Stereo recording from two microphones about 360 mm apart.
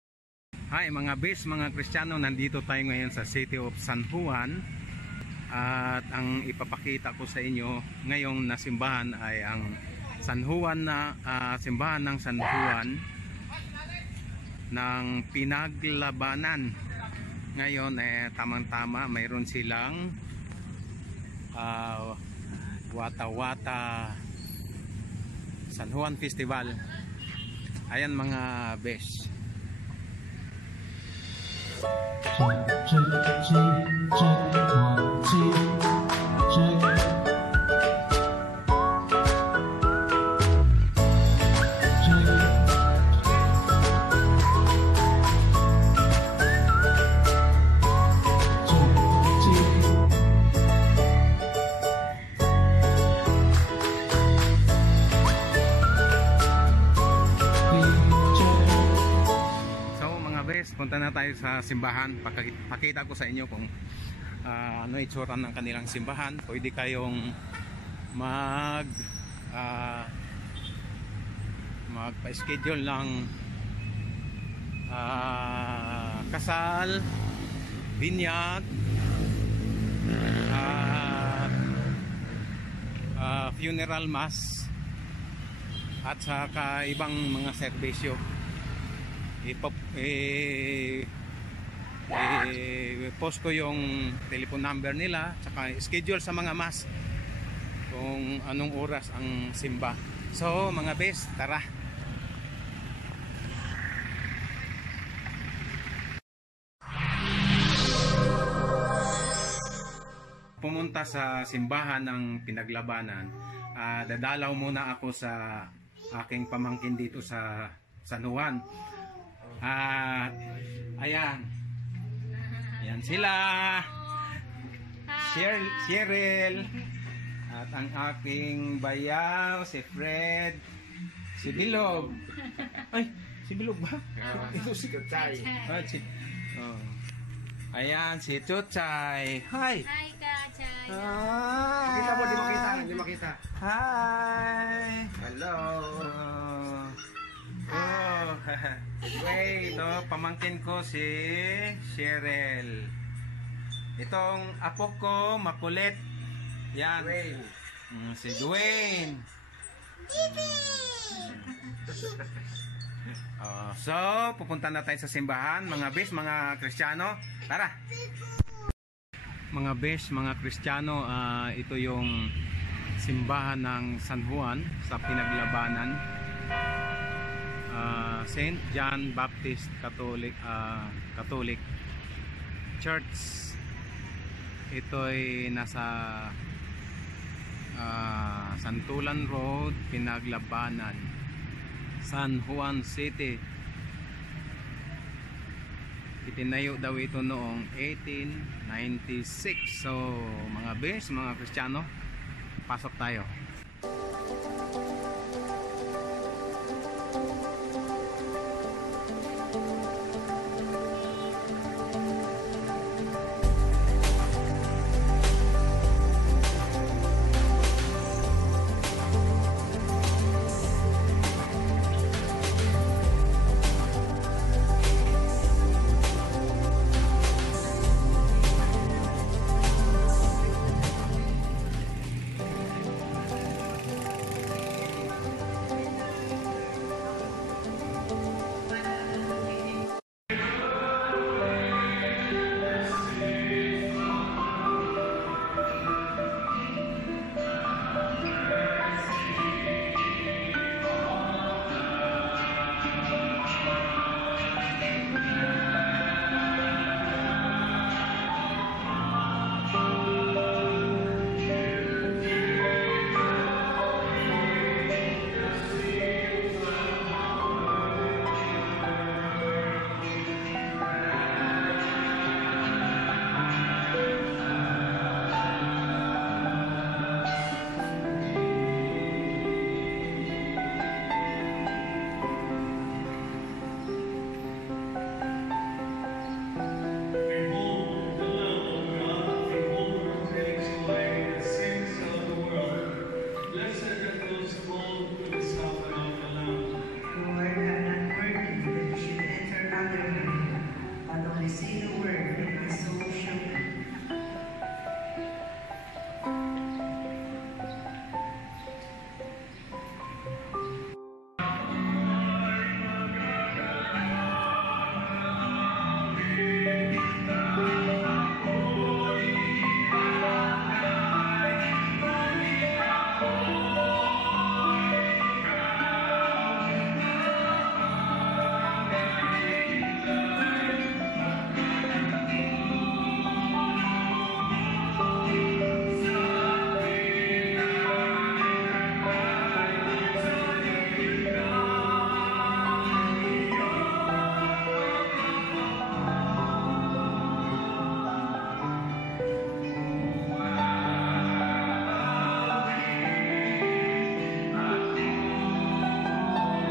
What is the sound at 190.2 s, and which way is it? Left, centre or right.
Speech, centre.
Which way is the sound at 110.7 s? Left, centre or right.
Centre.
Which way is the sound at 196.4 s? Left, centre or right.
Centre.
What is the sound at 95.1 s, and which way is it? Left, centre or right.
Speech, centre.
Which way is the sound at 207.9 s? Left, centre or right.
Centre.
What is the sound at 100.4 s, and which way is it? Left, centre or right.
Speech, centre.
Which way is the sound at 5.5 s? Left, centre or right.
Centre.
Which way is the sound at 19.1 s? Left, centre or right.
Left.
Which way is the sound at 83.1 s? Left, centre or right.
Centre.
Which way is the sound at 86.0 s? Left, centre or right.
Centre.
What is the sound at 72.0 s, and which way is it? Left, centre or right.
Mantra, centre.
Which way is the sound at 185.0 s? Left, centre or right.
Centre.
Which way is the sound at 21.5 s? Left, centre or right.
Centre.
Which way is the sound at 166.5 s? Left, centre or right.
Centre.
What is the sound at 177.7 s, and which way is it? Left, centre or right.
Speech, centre.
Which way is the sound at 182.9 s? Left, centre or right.
Centre.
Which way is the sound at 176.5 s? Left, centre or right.
Centre.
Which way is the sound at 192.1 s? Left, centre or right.
Centre.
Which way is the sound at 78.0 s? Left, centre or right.
Centre.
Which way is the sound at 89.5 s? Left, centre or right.
Centre.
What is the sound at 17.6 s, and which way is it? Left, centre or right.
Speech, left.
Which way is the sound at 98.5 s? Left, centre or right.
Centre.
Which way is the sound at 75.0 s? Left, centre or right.
Centre.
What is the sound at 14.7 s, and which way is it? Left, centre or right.
Speech, centre.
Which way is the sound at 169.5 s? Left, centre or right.
Centre.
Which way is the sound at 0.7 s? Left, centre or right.
Centre.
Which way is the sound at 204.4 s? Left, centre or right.
Centre.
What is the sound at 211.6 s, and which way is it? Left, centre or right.
Music, centre.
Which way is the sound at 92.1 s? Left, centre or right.
Centre.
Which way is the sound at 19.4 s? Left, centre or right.
Centre.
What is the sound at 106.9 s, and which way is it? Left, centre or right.
Music, centre.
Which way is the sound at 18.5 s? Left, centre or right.
Centre.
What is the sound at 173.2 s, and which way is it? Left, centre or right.
Speech, centre.